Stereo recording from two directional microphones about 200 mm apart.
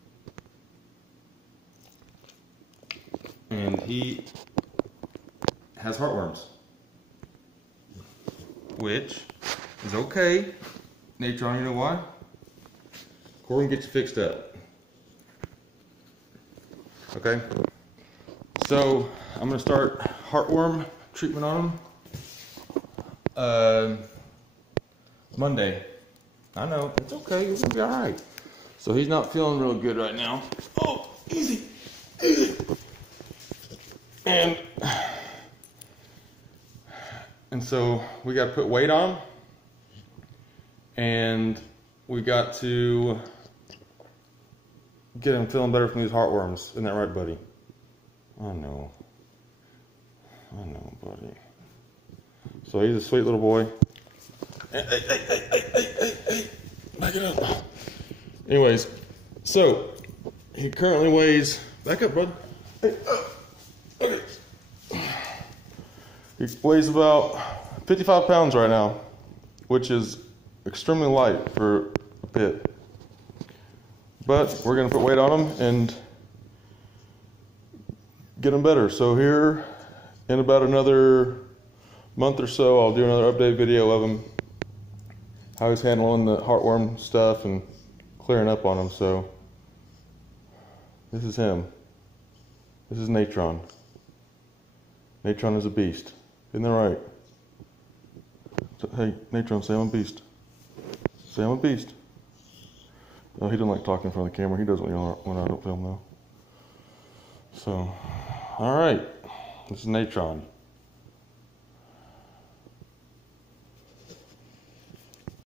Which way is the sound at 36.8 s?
5° left (ahead or behind).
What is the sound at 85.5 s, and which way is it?
Speech, 15° left (ahead or behind).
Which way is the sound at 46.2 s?
15° left (ahead or behind).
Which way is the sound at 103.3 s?
Centre (ahead or behind).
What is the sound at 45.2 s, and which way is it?
Speech, 15° left (ahead or behind).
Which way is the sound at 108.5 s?
Centre (ahead or behind).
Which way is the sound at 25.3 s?
20° right (ahead or behind).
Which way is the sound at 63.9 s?
20° left (ahead or behind).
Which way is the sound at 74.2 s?
Centre (ahead or behind).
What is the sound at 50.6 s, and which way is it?
Speech, 10° left (ahead or behind).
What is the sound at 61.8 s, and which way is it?
Speech, 60° left (ahead or behind).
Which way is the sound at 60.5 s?
30° left (ahead or behind).